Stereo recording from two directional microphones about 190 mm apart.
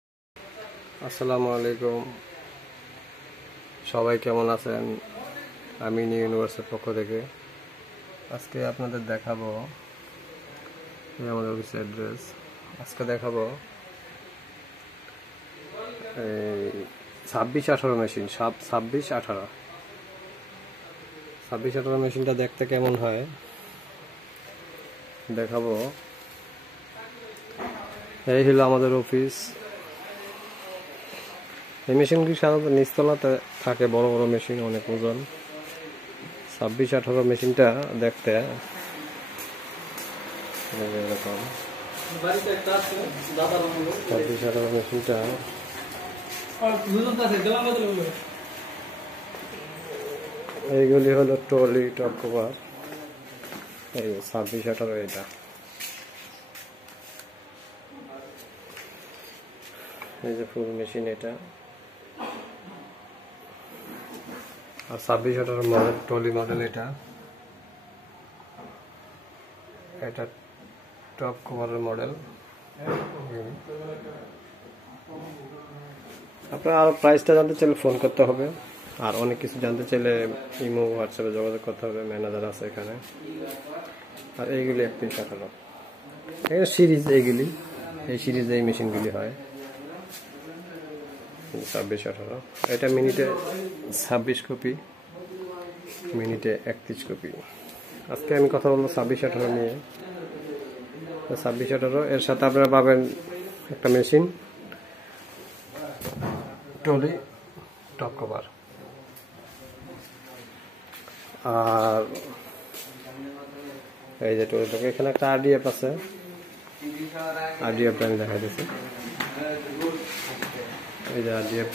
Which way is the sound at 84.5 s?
10° right (ahead or behind).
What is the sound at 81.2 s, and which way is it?
Speech, 10° right (ahead or behind).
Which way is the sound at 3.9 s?
Centre (ahead or behind).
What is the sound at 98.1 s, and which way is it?
Speech, 10° right (ahead or behind).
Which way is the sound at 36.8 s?
10° right (ahead or behind).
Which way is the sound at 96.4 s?
5° right (ahead or behind).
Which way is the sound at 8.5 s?
Centre (ahead or behind).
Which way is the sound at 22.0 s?
35° right (ahead or behind).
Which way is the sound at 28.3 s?
Centre (ahead or behind).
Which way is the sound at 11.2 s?
5° left (ahead or behind).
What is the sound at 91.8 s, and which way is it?
Speech, 5° right (ahead or behind).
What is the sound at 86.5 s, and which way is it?
Speech, 15° right (ahead or behind).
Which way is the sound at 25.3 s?
5° right (ahead or behind).